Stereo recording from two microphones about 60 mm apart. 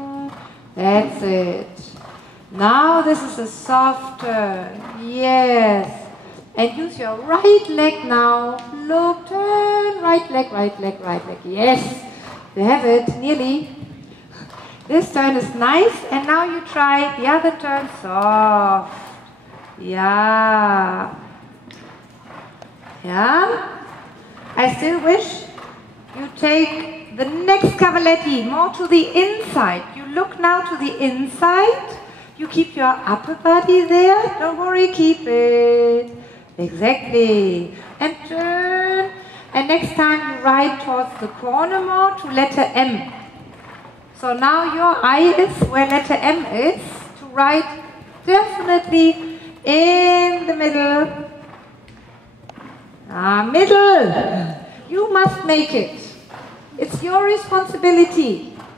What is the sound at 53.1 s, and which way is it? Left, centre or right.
A woman's voice, left.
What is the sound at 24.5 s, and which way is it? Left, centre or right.
A woman's voice, left.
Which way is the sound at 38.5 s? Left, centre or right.
Left.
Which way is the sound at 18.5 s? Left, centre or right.
Left.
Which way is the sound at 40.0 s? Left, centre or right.
Left.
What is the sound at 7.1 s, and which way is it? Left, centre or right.
Female singing, left.